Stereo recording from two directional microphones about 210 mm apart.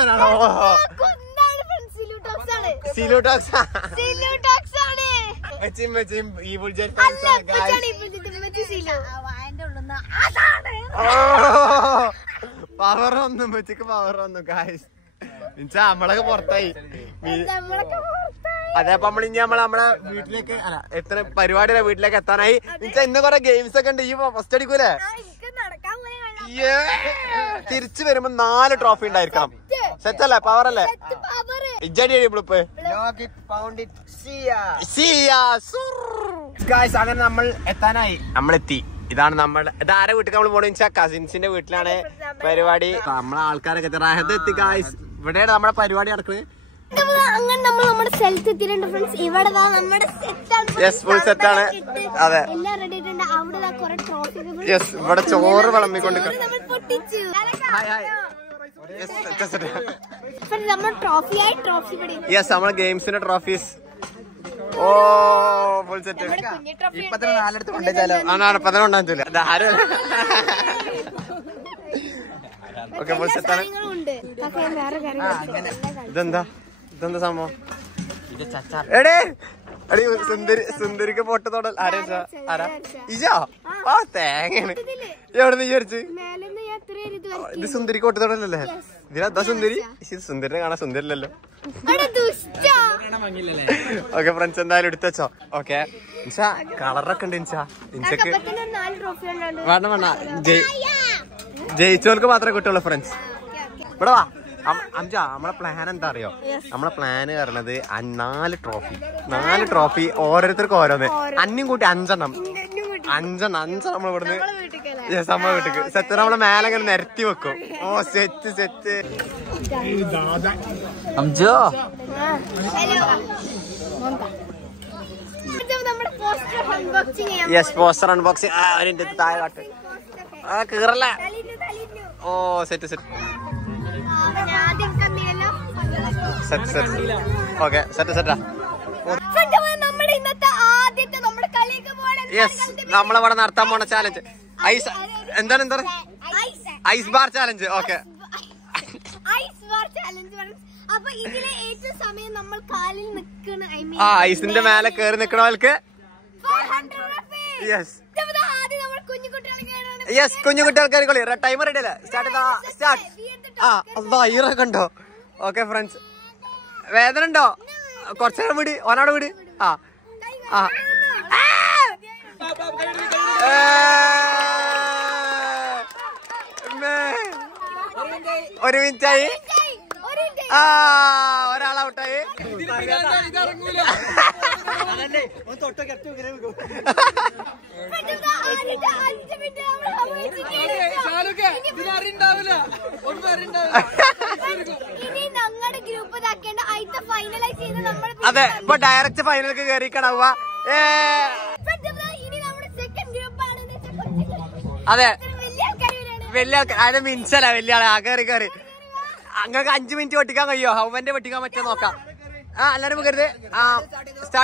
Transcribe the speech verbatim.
Power വന്നു ഉമ്മച്ചിക്ക് power വന്നു guys. എന്നുവെച്ചാ നമ്മളൊക്കെ പുറത്തായി. അതേപ്പോ നമ്മൾ ഇനി നമ്മള് നമ്മളെ വീട്ടിലേക്ക് അല്ല എത്ര പരിപാടിയുടെ വീട്ടിലേക്ക് എത്താനായി. എന്നുവെച്ചാ ഇന്ന് കൊറേ ഗെയിംസ് ഒക്കെ ഉണ്ട്. ഈ ഫസ്റ്റ് അടിക്കൂലേ? തിരിച്ചു വരുമ്പോ നാല് ട്രോഫി ഉണ്ടായിരിക്കണം. സെറ്റല്ലേ? പവർ അല്ലേ? ഇജ്ജടി ഇപ്പൊ അങ്ങനെ നമ്മൾ എത്താനായി. നമ്മളെത്തി. ഇതാണ് നമ്മൾ ഇത് ആരെ വീട്ടിൽ നമ്മൾ പോണെന്ന് വെച്ചാൽ കസിൻസിന്റെ വീട്ടിലാണ് പരിപാടി. നമ്മളെ ആൾക്കാരൊക്കെ എത്തി ഗായ്സ്. ഇവിടെയാണ് നമ്മുടെ പരിപാടി നടക്കുന്നത്. അങ്ങനെ നമ്മൾ നമ്മുടെ സ്ഥലത്ത് എത്തിയിട്ടുണ്ട് ഫ്രണ്ട്സ്. ഇവിടെ നമ്മുടെ ഫുൾ സെറ്റ് ആണ്. അതെ എല്ലാം റെഡി ആയിട്ടുണ്ട്. അവിടെ കുറെ ട്രോഫികൾ. യെസ് ഇവിടെ ചോറ് വിളമ്പിക്കൊണ്ട് നമ്മൾ ട്രോഫിയായി ട്രോഫി. യെസ് നമ്മളെ ഗെയിംസിന്റെ ട്രോഫീസ്. ഓ ഫുൾ സെറ്റ്. ഇപ്പത്തെ നാലെടുത്ത് കൊണ്ടുവച്ചാലോ? ആണാണ് പതിനെ ഉണ്ടാകില്ല. ആരും ഓക്കെ ഫുൾ സെറ്റ് ആണ്. ഇതെന്താ ഇതെന്താ സംഭവം? എടേ അടി സുന്ദരി സുന്ദരിക്ക് പൊട്ട് തൊടൽ. ആരാ ആരാ ഇജോ? ആ തേങ്ങയാണ്. എവിടെ നീ വിചാരിച്ചു ഇത് സുന്ദരിക്ക് പൊട്ട് തൊടലല്ലേ? ഇതിനെന്താ സുന്ദരി? സുന്ദരിനെ കാണാൻ സുന്ദരില്ലല്ലോ. ഓക്കെ ഫ്രണ്ട്സ് എന്തായാലും എടുത്തോ. ഓക്കെ ഇൻഷാ കളറൊക്കെ ഉണ്ട്. ഇൻഷാ ഇൻഷക്ക് വേണ്ട വേണ്ട ജയിച്ചവർക്ക് മാത്രമേ കിട്ടുള്ളൂ ഫ്രണ്ട്സ്. ഇവിടെ വാ അംജ. നമ്മളെ പ്ലാൻ എന്താ അറിയോ? നമ്മളെ പ്ലാന് പറഞ്ഞത് നാല് ട്രോഫി നാല് ട്രോഫി ഓരോരുത്തർക്കും ഓരോന്ന്. അന്യം കൂട്ടി അഞ്ചെണ്ണം അഞ്ചെണ്ണം അഞ്ചെണ്ണം നമ്മൾ ഇവിടുന്ന് നമ്മളെ വീട്ടിക്ക് സെറ്റ് നമ്മളെ മേലെ ഇങ്ങനെ നിരത്തി വെക്കും. ഓ set set. അംജോ yes poster unboxing. അതിന്റെ താഴെ കാട്ട്. ആ കീറല്ല. ഓ set set set set. Okay set സെറ്റാ. യെസ് നമ്മളിവിടെ നടത്താൻ പോണ ചാലഞ്ച് ഐസ് എന്താണ് എന്താ ഐസ് ബാർ ചാലഞ്ച്. ഓക്കെ ആ ഐസിന്റെ മേലെ കേറി നിക്കണവർക്ക് യെസ് യെസ് കുഞ്ഞു കുട്ടികൾക്ക് ടൈമർ റെഡി അല്ലേ? Start start. ആ അതാ ഈറൊക്കെ ഉണ്ടോ? ഓക്കെ ഫ്രണ്ട്സ് വേദന ഉണ്ടോ? കൊറച്ചേരം വിട്. ഓനോടെ വിട്. ആ ആ ഒരു മിനിറ്റായി. ആ ഒരാൾ ഔട്ടായി. അതെ ഇപ്പൊ ഡയറക്റ്റ് ഫൈനലിലേക്ക് കയറിക്കണ. അതെ വലിയ ആൾക്കാർ അതെ മിൻസല്ല വലിയ ആളെ. ആ കയറി കയറി. അങ്ങനെ അഞ്ചു മിനിറ്റ് വെട്ടിക്കാൻ കഴിയോ? ഹൗവന്റെ വെട്ടിക്കാൻ പറ്റുമോ നോക്കാം. ആ എല്ലാരും കരുത്. ആ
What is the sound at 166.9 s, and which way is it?
A man's voice, 5° left (ahead or behind).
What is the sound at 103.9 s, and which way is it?
Speech, 10° left (ahead or behind).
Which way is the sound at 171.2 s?
10° left (ahead or behind).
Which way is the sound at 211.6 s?
20° left (ahead or behind).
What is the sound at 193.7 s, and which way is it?
A man's voice, 5° left (ahead or behind).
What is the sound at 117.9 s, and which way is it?
A child's voice, 20° left (ahead or behind).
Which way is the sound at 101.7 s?
10° left (ahead or behind).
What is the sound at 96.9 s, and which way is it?
Speech, 5° left (ahead or behind).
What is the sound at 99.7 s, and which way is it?
A child's voice, 25° left (ahead or behind).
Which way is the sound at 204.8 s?
5° left (ahead or behind).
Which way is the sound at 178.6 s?
15° left (ahead or behind).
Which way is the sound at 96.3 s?
20° left (ahead or behind).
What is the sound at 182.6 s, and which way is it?
Speech, 55° left (ahead or behind).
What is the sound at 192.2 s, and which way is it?
A man's voice, 50° left (ahead or behind).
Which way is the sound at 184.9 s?
50° left (ahead or behind).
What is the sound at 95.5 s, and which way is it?
Speech, 5° left (ahead or behind).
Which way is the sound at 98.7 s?
5° left (ahead or behind).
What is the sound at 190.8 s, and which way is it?
Chatter, 45° left (ahead or behind).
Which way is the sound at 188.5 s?
35° left (ahead or behind).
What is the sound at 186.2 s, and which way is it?
A man's voice, 10° left (ahead or behind).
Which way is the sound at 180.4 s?
10° left (ahead or behind).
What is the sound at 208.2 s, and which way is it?
A man's voice, 15° left (ahead or behind).